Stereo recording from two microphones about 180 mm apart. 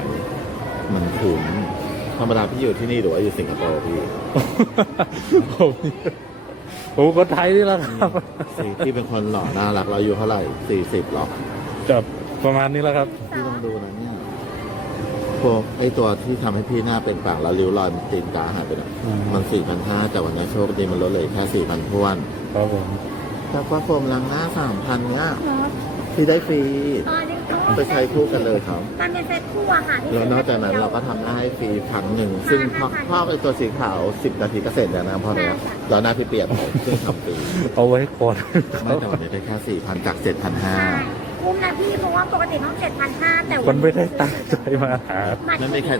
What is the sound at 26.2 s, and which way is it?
Speech, 15° left (ahead or behind).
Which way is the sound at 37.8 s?
20° right (ahead or behind).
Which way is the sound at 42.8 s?
65° right (ahead or behind).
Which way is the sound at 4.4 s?
30° right (ahead or behind).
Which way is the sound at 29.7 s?
70° right (ahead or behind).